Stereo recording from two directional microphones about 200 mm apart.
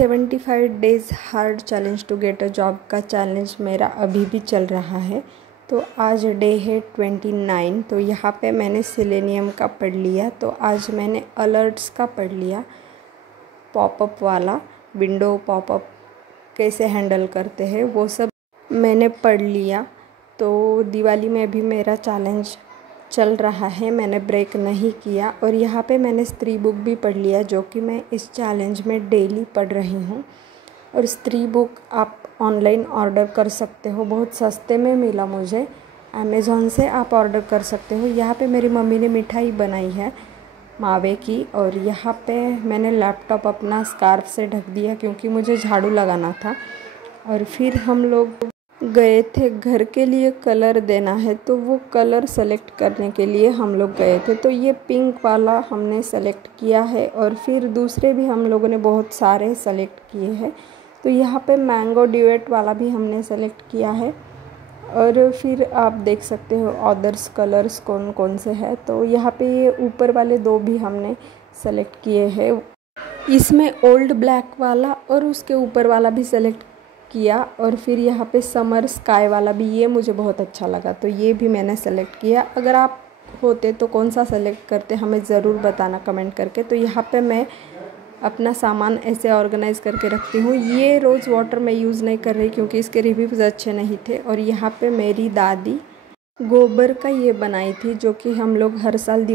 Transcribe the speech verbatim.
Seventy five days hard challenge to get a job का challenge मेरा अभी भी चल रहा है। तो आज डे है ट्वेंटी नाइन। तो यहाँ पे मैंने सेलेनियम का पढ़ लिया। तो आज मैंने अलर्ट्स का पढ़ लिया, पॉपअप वाला, विंडो पॉपअप कैसे हैंडल करते हैं वो सब मैंने पढ़ लिया। तो दिवाली में भी मेरा चैलेंज चल रहा है, मैंने ब्रेक नहीं किया। और यहाँ पे मैंने स्त्री बुक भी पढ़ लिया, जो कि मैं इस चैलेंज में डेली पढ़ रही हूँ। और स्त्री बुक आप ऑनलाइन ऑर्डर कर सकते हो, बहुत सस्ते में मिला मुझे, अमेज़ॉन से आप ऑर्डर कर सकते हो। यहाँ पे मेरी मम्मी ने मिठाई बनाई है मावे की। और यहाँ पे मैंने लैपटॉप अपना स्कार्फ से ढक दिया क्योंकि मुझे झाड़ू लगाना था। और फिर हम लोग गए थे, घर के लिए कलर देना है तो वो कलर सेलेक्ट करने के लिए हम लोग गए थे। तो ये पिंक वाला हमने सेलेक्ट किया है और फिर दूसरे भी हम लोगों ने बहुत सारे सेलेक्ट किए हैं। तो यहाँ पे मैंगो ड्यूएट वाला भी हमने सेलेक्ट किया है। और फिर आप देख सकते हो अदर्स कलर्स कौन कौन से हैं। तो यहाँ पे ये ऊपर वाले दो भी हमने सेलेक्ट किए हैं। इसमें ओल्ड ब्लैक वाला और उसके ऊपर वाला भी सेलेक्ट किया। और फिर यहाँ पे समर स्काई वाला भी, ये मुझे बहुत अच्छा लगा तो ये भी मैंने सेलेक्ट किया। अगर आप होते तो कौन सा सेलेक्ट करते हमें ज़रूर बताना कमेंट करके। तो यहाँ पे मैं अपना सामान ऐसे ऑर्गेनाइज करके रखती हूँ। ये रोज़ वाटर मैं यूज़ नहीं कर रही क्योंकि इसके रिव्यूज़ अच्छे नहीं थे। और यहाँ पे मेरी दादी गोबर का ये बनाई थी, जो कि हम लोग हर साल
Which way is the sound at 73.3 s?
40° right (ahead or behind).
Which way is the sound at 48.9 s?
35° right (ahead or behind).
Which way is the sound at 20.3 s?
30° right (ahead or behind).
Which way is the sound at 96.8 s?
30° right (ahead or behind).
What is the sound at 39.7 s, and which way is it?
A woman's voice, 25° right (ahead or behind).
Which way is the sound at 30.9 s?
25° right (ahead or behind).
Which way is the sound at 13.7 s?
25° right (ahead or behind).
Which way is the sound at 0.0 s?
35° right (ahead or behind).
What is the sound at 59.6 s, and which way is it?
A woman's voice, 25° right (ahead or behind).